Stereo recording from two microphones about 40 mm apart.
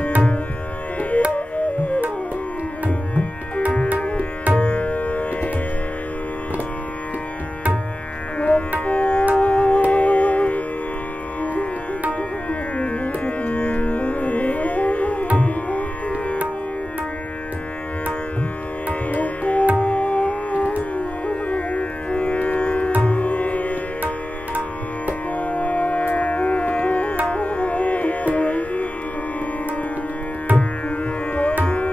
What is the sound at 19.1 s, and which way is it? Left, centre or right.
Music, left.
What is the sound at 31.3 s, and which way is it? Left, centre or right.
Music, left.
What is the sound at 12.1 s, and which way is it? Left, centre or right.
Music, left.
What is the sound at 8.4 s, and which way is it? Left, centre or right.
Music, left.